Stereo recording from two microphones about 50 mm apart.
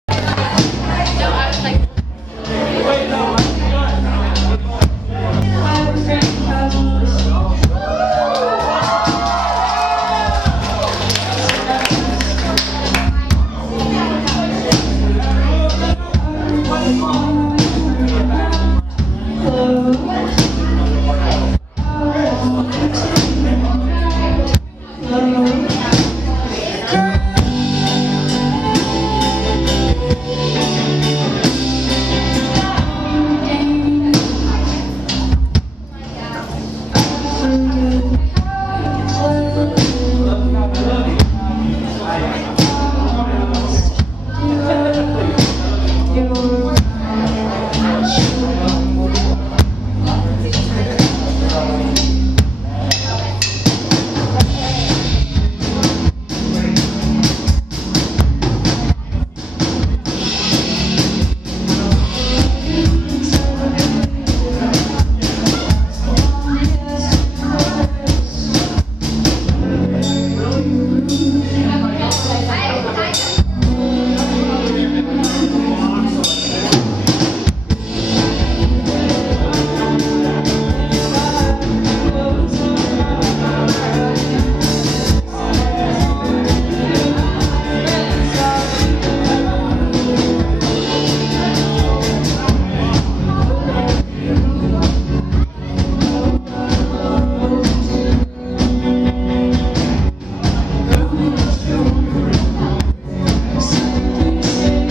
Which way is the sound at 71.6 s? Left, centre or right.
Left.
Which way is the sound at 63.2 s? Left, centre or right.
Centre.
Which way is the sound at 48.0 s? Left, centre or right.
Centre.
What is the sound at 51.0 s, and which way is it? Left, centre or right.
Music, centre.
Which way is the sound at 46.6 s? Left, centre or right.
Centre.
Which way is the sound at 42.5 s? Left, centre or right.
Centre.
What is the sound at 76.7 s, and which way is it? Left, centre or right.
Music, centre.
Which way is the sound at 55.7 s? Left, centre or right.
Centre.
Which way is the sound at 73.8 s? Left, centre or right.
Right.